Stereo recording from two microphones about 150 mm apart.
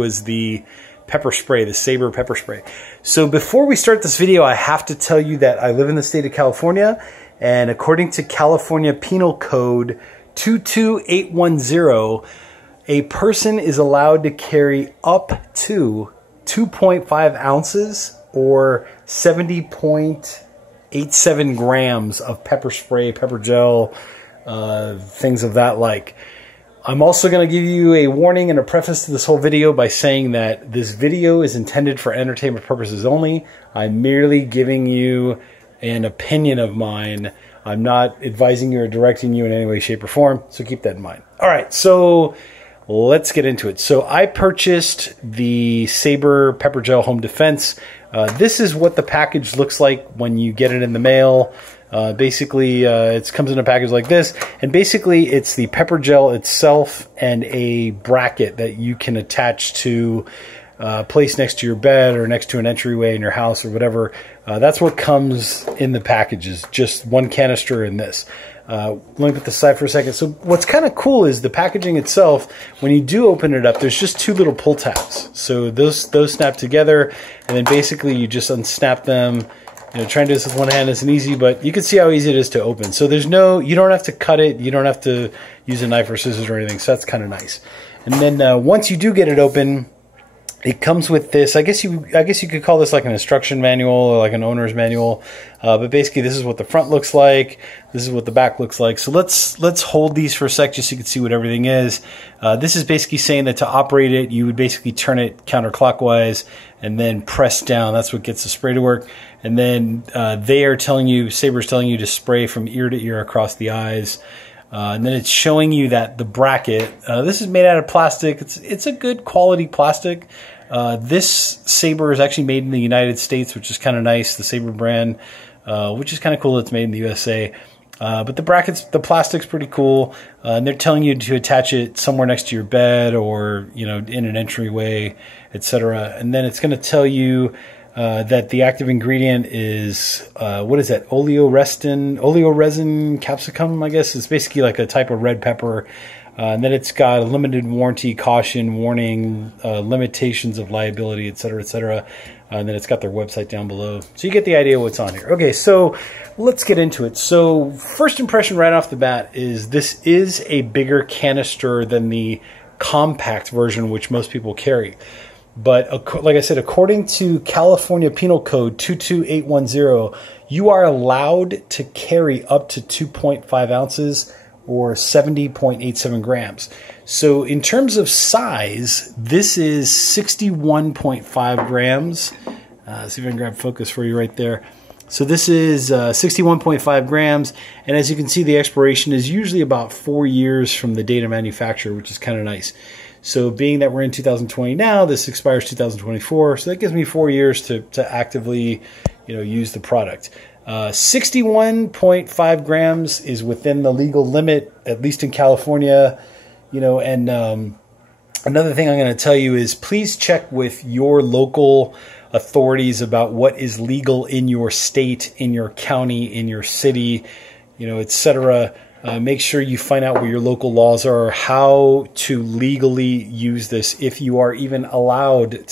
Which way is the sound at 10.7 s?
5° left (ahead or behind).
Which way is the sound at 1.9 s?
5° left (ahead or behind).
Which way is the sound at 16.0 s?
Centre (ahead or behind).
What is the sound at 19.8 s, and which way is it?
Speech, 35° right (ahead or behind).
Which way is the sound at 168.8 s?
Centre (ahead or behind).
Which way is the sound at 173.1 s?
15° right (ahead or behind).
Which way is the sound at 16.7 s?
5° right (ahead or behind).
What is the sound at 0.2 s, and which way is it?
Speech, 10° left (ahead or behind).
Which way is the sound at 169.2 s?
15° right (ahead or behind).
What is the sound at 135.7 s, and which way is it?
Speech, centre (ahead or behind).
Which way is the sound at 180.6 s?
5° left (ahead or behind).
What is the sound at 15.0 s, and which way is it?
Speech, 10° left (ahead or behind).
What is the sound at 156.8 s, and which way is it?
Speech, 35° left (ahead or behind).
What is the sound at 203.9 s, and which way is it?
A man's voice, 35° right (ahead or behind).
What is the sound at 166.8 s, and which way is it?
Speech, 10° right (ahead or behind).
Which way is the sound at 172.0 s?
20° right (ahead or behind).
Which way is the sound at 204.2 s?
20° right (ahead or behind).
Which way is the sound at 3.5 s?
Centre (ahead or behind).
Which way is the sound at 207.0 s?
Centre (ahead or behind).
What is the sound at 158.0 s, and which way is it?
Speech, 10° left (ahead or behind).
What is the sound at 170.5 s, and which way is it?
Speech, 5° right (ahead or behind).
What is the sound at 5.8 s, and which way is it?
Speech, 10° left (ahead or behind).